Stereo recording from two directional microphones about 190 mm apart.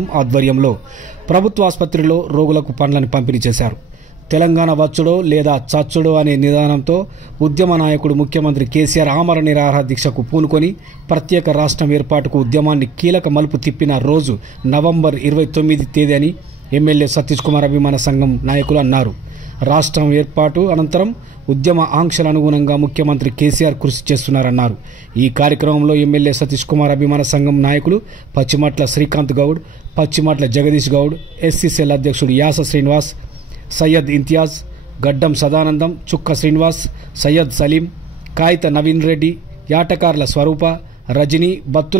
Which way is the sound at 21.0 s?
40° right (ahead or behind).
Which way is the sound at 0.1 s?
45° right (ahead or behind).